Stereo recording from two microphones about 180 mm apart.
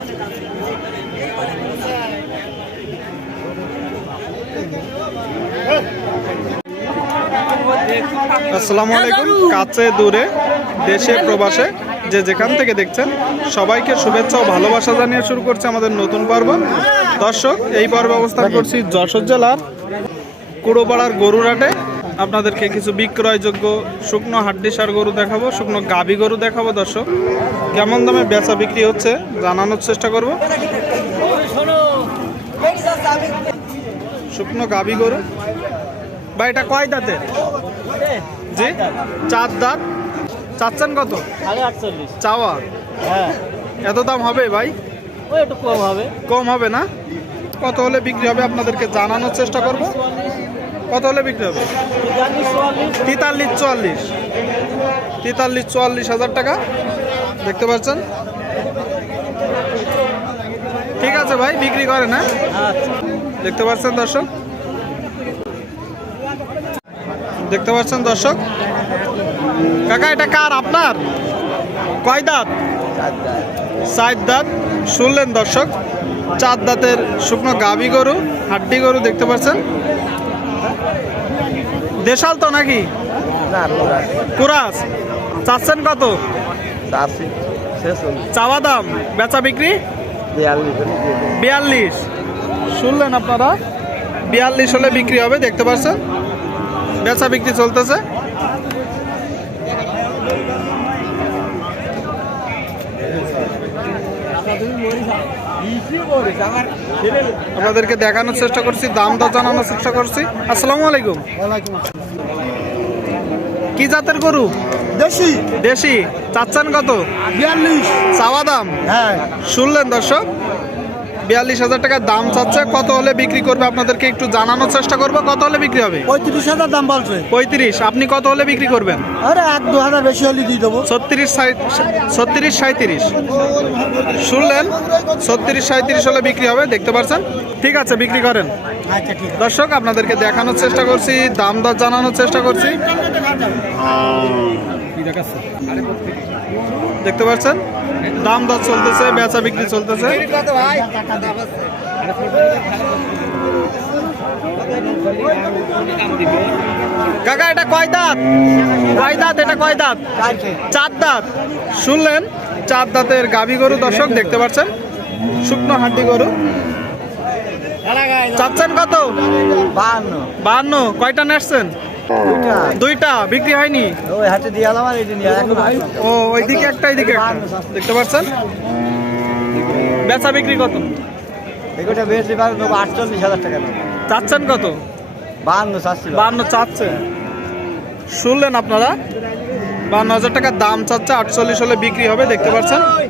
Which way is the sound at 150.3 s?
40° right (ahead or behind).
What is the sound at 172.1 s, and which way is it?
Speech, 20° right (ahead or behind).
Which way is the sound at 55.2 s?
5° right (ahead or behind).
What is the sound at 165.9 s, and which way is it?
A man's voice, 20° right (ahead or behind).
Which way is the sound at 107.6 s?
10° right (ahead or behind).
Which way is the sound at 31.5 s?
85° right.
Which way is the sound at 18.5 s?
25° right (ahead or behind).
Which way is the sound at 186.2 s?
10° right (ahead or behind).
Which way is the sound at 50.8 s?
10° right (ahead or behind).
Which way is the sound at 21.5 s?
5° right (ahead or behind).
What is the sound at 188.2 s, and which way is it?
Speech, 10° right (ahead or behind).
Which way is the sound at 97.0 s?
5° right (ahead or behind).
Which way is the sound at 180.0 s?
10° right (ahead or behind).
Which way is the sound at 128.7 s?
10° right (ahead or behind).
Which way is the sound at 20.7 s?
5° right (ahead or behind).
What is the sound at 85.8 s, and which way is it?
Speech, 10° right (ahead or behind).